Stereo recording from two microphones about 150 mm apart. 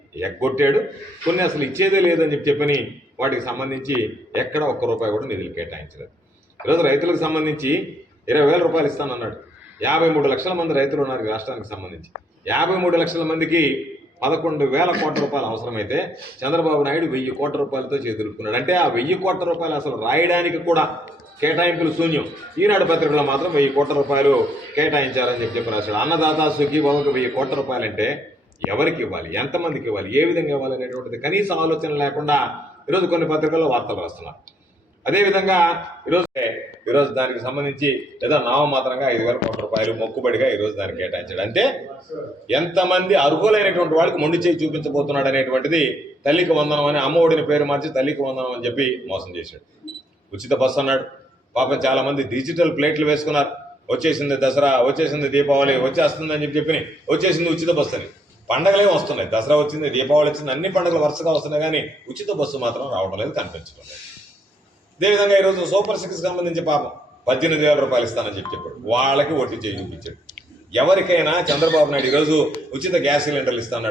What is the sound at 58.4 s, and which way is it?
A man's voice, 5° right (ahead or behind).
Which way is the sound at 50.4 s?
5° right (ahead or behind).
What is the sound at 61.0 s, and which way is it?
A man's voice, 5° right (ahead or behind).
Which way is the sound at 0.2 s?
15° right (ahead or behind).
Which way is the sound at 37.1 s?
15° right (ahead or behind).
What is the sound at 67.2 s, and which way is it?
A man's voice, 5° right (ahead or behind).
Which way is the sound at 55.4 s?
5° right (ahead or behind).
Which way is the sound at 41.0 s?
5° right (ahead or behind).